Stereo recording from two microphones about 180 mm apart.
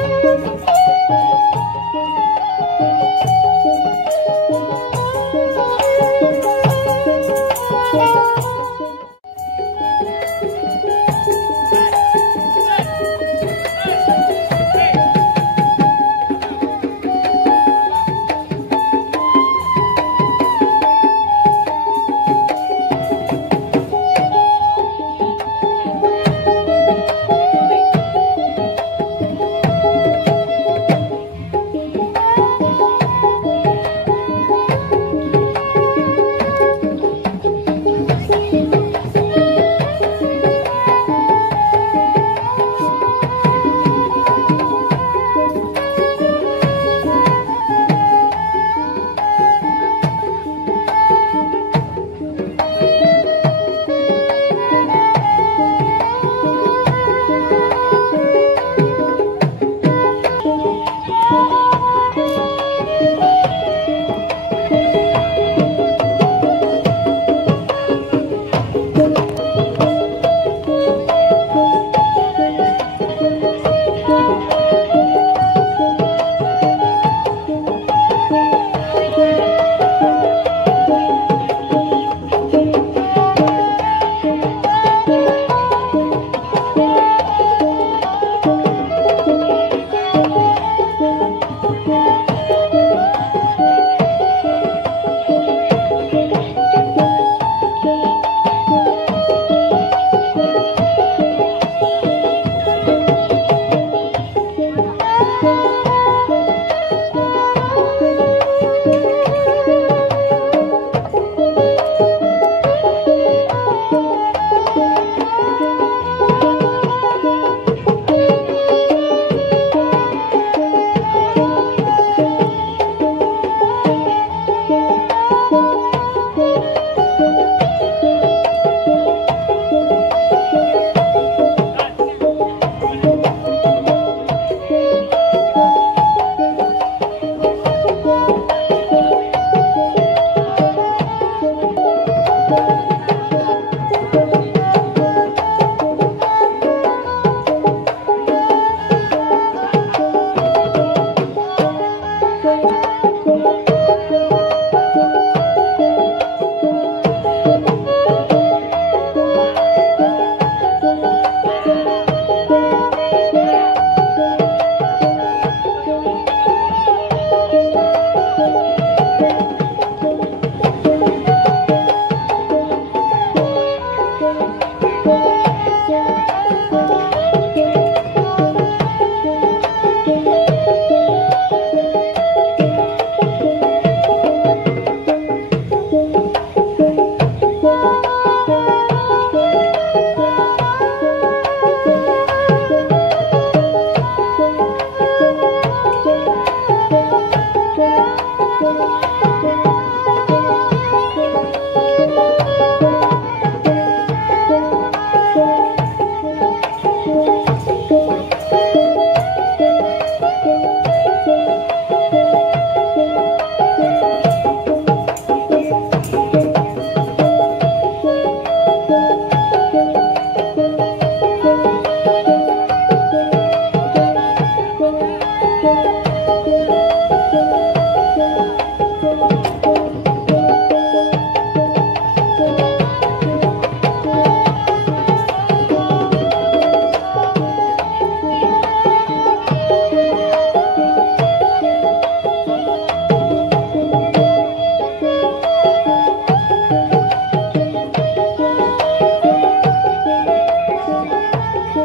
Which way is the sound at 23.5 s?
50° left (ahead or behind).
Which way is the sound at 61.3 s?
30° left (ahead or behind).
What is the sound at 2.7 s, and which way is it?
Music, 35° left (ahead or behind).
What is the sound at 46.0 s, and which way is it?
Music, 50° left (ahead or behind).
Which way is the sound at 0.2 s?
40° left (ahead or behind).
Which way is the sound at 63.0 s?
25° left (ahead or behind).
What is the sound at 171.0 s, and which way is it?
Music, 30° left (ahead or behind).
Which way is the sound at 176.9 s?
35° left (ahead or behind).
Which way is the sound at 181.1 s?
45° left (ahead or behind).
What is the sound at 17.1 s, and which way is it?
Music, 55° left (ahead or behind).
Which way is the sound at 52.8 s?
60° left (ahead or behind).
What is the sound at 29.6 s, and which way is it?
Music, 45° left (ahead or behind).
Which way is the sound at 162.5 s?
25° left (ahead or behind).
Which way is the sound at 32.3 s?
45° left (ahead or behind).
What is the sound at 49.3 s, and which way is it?
Music, 60° left (ahead or behind).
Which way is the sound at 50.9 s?
55° left (ahead or behind).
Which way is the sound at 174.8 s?
25° left (ahead or behind).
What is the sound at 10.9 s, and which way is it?
Music, 55° left (ahead or behind).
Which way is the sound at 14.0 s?
55° left (ahead or behind).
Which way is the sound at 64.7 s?
35° left (ahead or behind).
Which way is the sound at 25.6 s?
50° left (ahead or behind).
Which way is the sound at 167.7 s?
25° left (ahead or behind).